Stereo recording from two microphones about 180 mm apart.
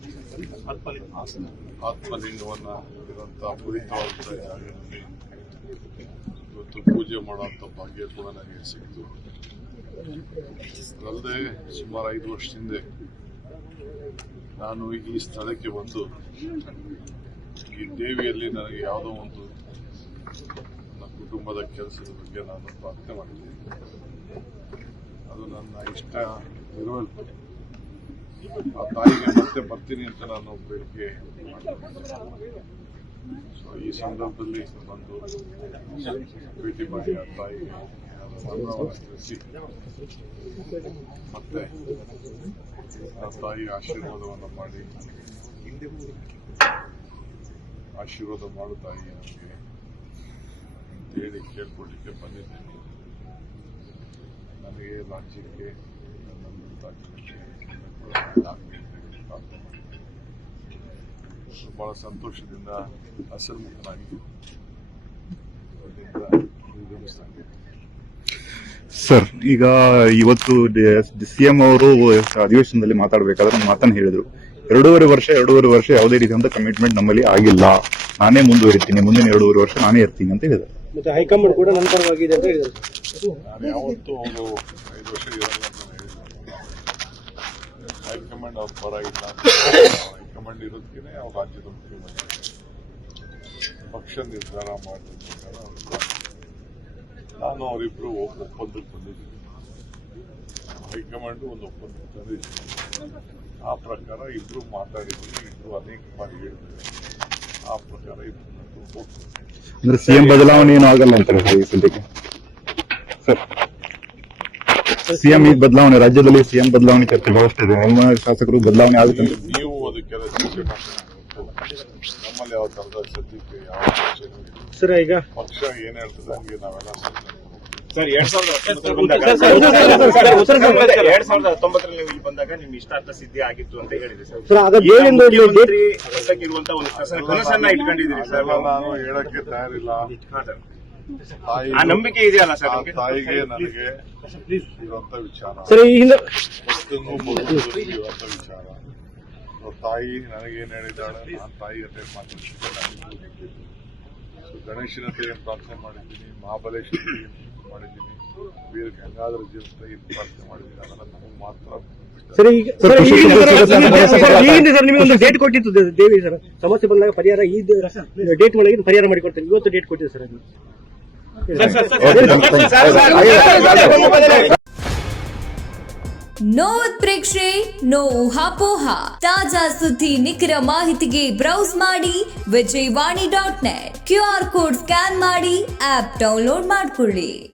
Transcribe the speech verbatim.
ಆತ್ಮಲಿಂಗವನ್ನು ಇರುವಂತಹ ಪವಿತ್ರವಾದ ಇವತ್ತು ಪೂಜೆ ಮಾಡುವಂಥ ಭಾಗ್ಯ ಕೂಡ ನನಗೆ ಸಿಕ್ತು. ಅದಲ್ಲದೆ ಸುಮಾರು ಐದು ವರ್ಷದಿಂದ ನಾನು ಈ ಸ್ಥಳಕ್ಕೆ ಬಂದು ಈ ದೇವಿಯಲ್ಲಿ ನನಗೆ ಯಾವುದೋ ಒಂದು ನನ್ನ ಕುಟುಂಬದ ಕೆಲಸದ ಬಗ್ಗೆ ನಾನು ಪ್ರಾರ್ಥನೆ ಮಾಡಿದ್ದೀನಿ. ಅದು ನನ್ನ ಇಷ್ಟ ನೆರವೇರಿತು. ಆ ತಾಯಿಗೆ ಮತ್ತೆ ಬರ್ತೀನಿ ಅಂತ ನಾನು ಬೇಡಿಕೆ ಸೊ ಈ ಸಂದರ್ಭದಲ್ಲಿ ಬಂದು ಭೇಟಿ ಮಾಡಿ ಆ ತಾಯಿಗೆ ತಿಳಿಸಿ ಮತ್ತೆ ಆ ತಾಯಿ ಆಶೀರ್ವಾದವನ್ನು ಮಾಡಿ ಆಶೀರ್ವಾದ ಮಾಡು ತಾಯಿ ನನಗೆ ಹೇಳಿ ಕೇಳ್ಕೊಳ್ಲಿಕ್ಕೆ ಬಂದಿದ್ದೇನೆ. ನನಗೆ ರಾಜ್ಯಕ್ಕೆ ನನ್ನನ್ನು ಬಹಳ ಸಂತೋಷದಿಂದ ಹಸಿರುಮುಖನಾಗಿ ನಿರ್ಗಮಿಸ್ತಾನೆ. ಸರ್, ಈಗ ಇವತ್ತು ಸಿಎಂ ಅವರು ಅಧಿವೇಶನದಲ್ಲಿ ಮಾತಾಡಬೇಕಾದ್ರೆ ಮಾತನ್ನು ಹೇಳಿದ್ರು, ಎರಡೂವರೆ ವರ್ಷ ಎರಡೂವರೆ ವರ್ಷ ಯಾವುದೇ ರೀತಿಯಂತ ಕಮಿಟ್ಮೆಂಟ್ ನಮ್ಮಲ್ಲಿ ಆಗಿಲ್ಲ, ನಾನೇ ಮುಂದುವರಿತೀನಿ, ಮುಂದಿನ ಎರಡೂವರೆ ವರ್ಷ ನಾನೇ ಇರ್ತೀನಿ ಅಂತ ಹೇಳಿದ್ರು. ಮತ್ತೆ ಹೈಕಮಾಂಡ್ ಕೂಡ ನನ್ನ ಪರವಾಗಿದೆ ಅಂತ ಹೇಳಿದ್ರು. ನಾನು ಯಾವತ್ತೂ ಅವರು ಐದು ವರ್ಷ ಇರಲ್ಲ ಅಂತ ಹೇಳಿದ್ರು. ಹೈಕಮಾಂಡ್ ಅವ್ರ ಪರ ಇಲ್ಲ, ಹೈಕಮಾಂಡ್ ಇರೋದಕ್ಕೆ ಅವ್ರ ರಾಜ್ಯದ ಮುಖ್ಯಮಂತ್ರಿ ಪಕ್ಷ ನಿರ್ಧಾರ ಮಾಡಿದ ಪ್ರಕಾರ ನಾನು ಅವರಿಬ್ರು ಒಪ್ಪಂದಕ್ಕೆ ಬಂದಿದ್ದೀನಿ. ಹೈಕಮಾಂಡ್ ಒಂದು ಒಪ್ಪಂದಕ್ಕೆ ತಂದಿದ್ದೀನಿ. ಆ ಪ್ರಕಾರ ಇಬ್ರು ಮಾತಾಡಿದ್ದೀನಿ, ಇಬ್ರು ಅನೇಕ ಬಾರಿ ಹೇಳಿದ್ರು. ಆ ಪ್ರಕಾರ ಇಬ್ರು ಅಂದ್ರೆ ಸಿಎಂ ಬದಲಾವಣೆ ಏನು ಆಗಲ್ಲ ಅಂತಾರೆ ಸದ್ಯಕ್ಕೆ ಸರ್. ಸಿಎಂ ಬದಲಾವಣೆ ರಾಜ್ಯದಲ್ಲಿ ಸಿಎಂ ಬದಲಾವಣೆ ಚರ್ಚೆ ಬಹಳಷ್ಟು ಇದೆ. ನಮ್ಮ ಶಾಸಕರು ಬದಲಾವಣೆ ಆಗುತ್ತೆ ನೀವು ಅದಕ್ಕೆಲ್ಲ ಚರ್ಚೆ ನಮ್ಮಲ್ಲಿ ಯಾವ ತರದ ಸದ್ಯಕ್ಕೆ ಯಾವ ಚರ್ಚೆ ಸರ್. ಈಗ ಪಕ್ಷ ಏನ್ ಹೇಳ್ತದೆ ಹಂಗೆ ನಾವೆಲ್ಲ ಸರ್. ಎರಡ್ ಸಾವಿರದ ಎರಡ್ ಸಾವಿರದ ಹತ್ತೊಂಬತ್ತರಲ್ಲಿ ನೀವು ಇಲ್ಲಿ ಬಂದಾಗ ನಿಮ್ ಇಷ್ಟಾರ್ಥ ಸಿದ್ಧಿ ಆಗಿತ್ತು ಅಂತ ಹೇಳಿದ್ರಿ ಸರ್. ಇರುವಂತಹ ಒಂದು ಕನಸನ್ನ ಇಟ್ಕೊಂಡಿದ್ದೀರಿ ಸರ್. ನಾನು ಹೇಳಕ್ಕೆ ತಯಾರಿಲ್ಲ. ಆ ನಂಬಿಕೆ ಇದೆಯಲ್ಲ ಸರ್ ತಾಯಿಗೆ ನನಗೆ ಇರುವಂತ ವಿಚಾರ, ಇರುವಂತ ವಿಚಾರ. ತಾಯಿ ನನಗೇನ್ ಹೇಳಿದ್ದಾಳೆ, ನಾನು ತಾಯಿ ಹತ್ರ ಮಾತಾಡ್ತೀನಿ. ಗಣೇಶನ ಹತ್ರ ಏನ್ ಪ್ರಾರ್ಥನೆ ಮಾಡಿದ್ದೀನಿ, ಮಹಾಬಲೇಶ್ವರ ಮಾಡಿದ್ದೀನಿ, ವೀರ ಗಂಗಾಧರ ಜೀವನ ಏನ್ ಪ್ರಾರ್ಥನೆ ಮಾಡಿದ್ದೀನಿ, ಅದೆಲ್ಲ ನಮಗೆ ಮಾತ್ರ ನಿಮಗೆ ಡೇಟ್ ಕೊಟ್ಟಿತ್ತು ದೇವಿ ಸರ್. ಸಮಸ್ಯೆ ಬಂದಾಗ ಪರಿಹಾರ ಈ ಡೇಟ್ ಒಳಗೆ ಪರಿಹಾರ ಮಾಡಿಕೊಡ್ತೇನೆ. ಇವತ್ತು ಡೇಟ್ ಕೊಟ್ಟಿದೆ ಸರ್. ನೋ ಉತ್ಪ್ರೇಕ್ಷೆ, ನೋ ಊಹಾಪೋಹ. ತಾಜಾ ಸುದ್ದಿ, ನಿಖರ ಮಾಹಿತಿಗೆ ಬ್ರೌಸ್ ಮಾಡಿ Vijayavani dot net. Q R code scan ಮಾಡಿ ಆಪ್ ಡೌನ್ಲೋಡ್ ಮಾಡಿಕೊಳ್ಳಿ.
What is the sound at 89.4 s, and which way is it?
Speech, centre (ahead or behind).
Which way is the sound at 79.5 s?
55° right (ahead or behind).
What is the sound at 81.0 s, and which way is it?
A man's voice, 40° right (ahead or behind).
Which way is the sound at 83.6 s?
Centre (ahead or behind).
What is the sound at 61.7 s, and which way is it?
Speech, 10° right (ahead or behind).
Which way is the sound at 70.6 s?
60° right (ahead or behind).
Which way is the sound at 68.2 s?
65° right (ahead or behind).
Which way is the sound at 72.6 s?
45° right (ahead or behind).